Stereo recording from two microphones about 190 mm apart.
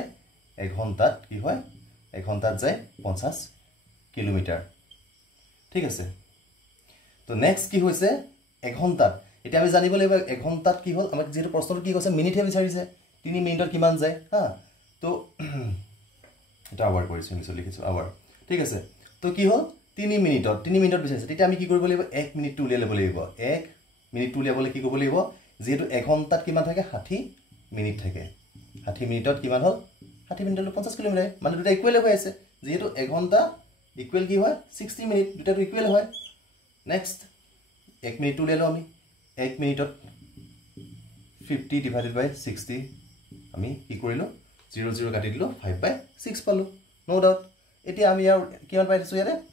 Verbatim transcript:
এঘণ্টাত কি হয় এঘণ্টাত যায় পঞ্চাছ কিলোমিটাৰ ঠিক আছে তো নেক্সট কি হৈছে এঘণ্টাত এটা আমি জানিব লাগিব এঘণ্টাত কি হল আমাক যেটো প্ৰশ্নটো কি কৈছে মিনিটে বিচাৰিছে তিনি মিনিটৰ কিমান যায় হা তো এটা আৱাৰ কৰিছো নিশ্চয় লিখিছো আৱাৰ ঠিক আছে তো কি হল তিনি মিনিটত তিনি মিনিটত বিচাৰিছে তেতিয়া আমি কি কৰিব লাগিব এক মিনিট উলিয়াই ল'ব লাগিব এক মিনিট উলিয়াবলৈ কি কৰিব লাগিব যেটো এঘণ্টাত কিমান থাকে ষাঠি মিনিট থাকে ষাঠি মিনিটত কিমান হল ষাঠি মিনিটত পঞ্চাছ কিলোমিটাৰ মানে দুটা ইকুৱেল হৈ আছে যেটো এঘণ্টা ইকুৱেল কি হয় ষাঠি মিনিট দুটাটো ইকুৱেল হয় নেক্সট এক মিনিট উলিয়াই লওঁ আমি এক মিনিটত fifty divided by sixty আমি কি কৰিলো zero zero কাটি দিলো five by six পালো নো ডাউট এতিয়া আমি আৰু কিমান পাইছো ইয়াৰে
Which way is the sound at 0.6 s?
40° left (ahead or behind).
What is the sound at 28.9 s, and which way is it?
Speech, 45° left (ahead or behind).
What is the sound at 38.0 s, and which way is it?
Speech, 45° left (ahead or behind).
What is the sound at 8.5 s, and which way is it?
Speech, 45° left (ahead or behind).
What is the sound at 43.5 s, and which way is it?
Speech, 35° left (ahead or behind).